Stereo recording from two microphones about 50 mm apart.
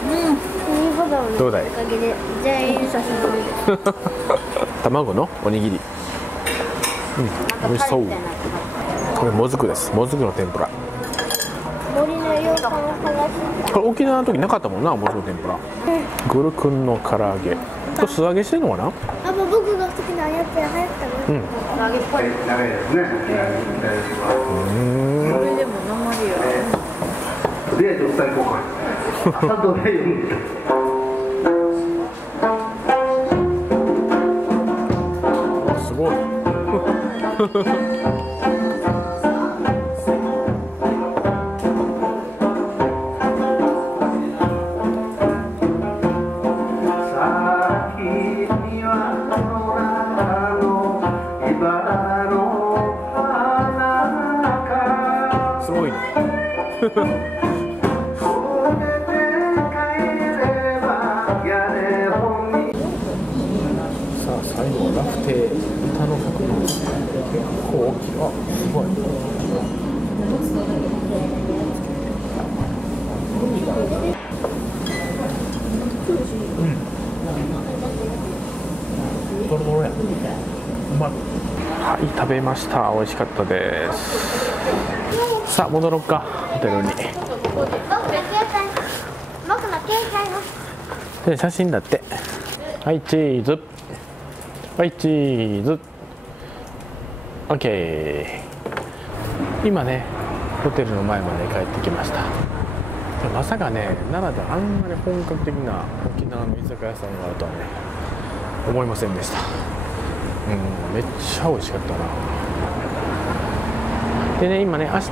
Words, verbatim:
どうだい？おかげで全員久しぶりです。卵のおにぎり。うん、美味しそう。これもずくです。もずくの天ぷら。森のようかも話。これ沖縄の時なかったもんな、もずくの天ぷら。グルクンの唐揚げ。これ素揚げしてるのかな？あ、僕が好きなやつや流行ったの。うん。唐揚げっぽい。長いですね。うん。これでも生でやる。で、どっさいこうか。あとで。すごい。すごいね。最後はラフテー歌の角度ですね。結構大きい。あ、すごい。うん。トロトロや。うまい。はい、食べました。美味しかったです。さあ、戻ろうか、ホテルに。で、写真だって。はい、チーズ。はい、チーズ。オッケー。今ね、ホテルの前まで帰ってきました。まさかね、奈良であんまり本格的な沖縄の居酒屋さんがあるとはね、思いませんでした。うん、めっちゃ美味しかったな。でね、今ね、明日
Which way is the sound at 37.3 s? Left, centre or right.
Centre.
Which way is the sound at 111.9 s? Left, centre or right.
Right.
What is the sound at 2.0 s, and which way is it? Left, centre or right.
Speech, left.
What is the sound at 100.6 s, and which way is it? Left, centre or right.
Speech, right.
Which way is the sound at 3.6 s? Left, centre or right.
Centre.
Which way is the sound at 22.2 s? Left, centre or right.
Left.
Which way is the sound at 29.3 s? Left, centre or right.
Left.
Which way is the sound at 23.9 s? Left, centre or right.
Left.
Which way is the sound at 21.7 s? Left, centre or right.
Left.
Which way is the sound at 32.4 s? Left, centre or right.
Left.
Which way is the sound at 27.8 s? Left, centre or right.
Left.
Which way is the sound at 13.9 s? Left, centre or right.
Centre.